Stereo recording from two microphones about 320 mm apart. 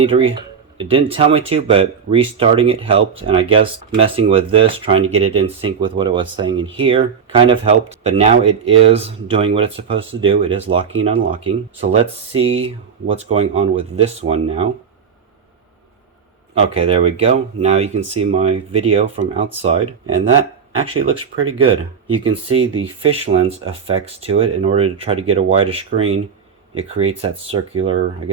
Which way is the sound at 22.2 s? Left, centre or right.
Right.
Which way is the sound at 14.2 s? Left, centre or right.
Centre.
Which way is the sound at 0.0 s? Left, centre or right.
Centre.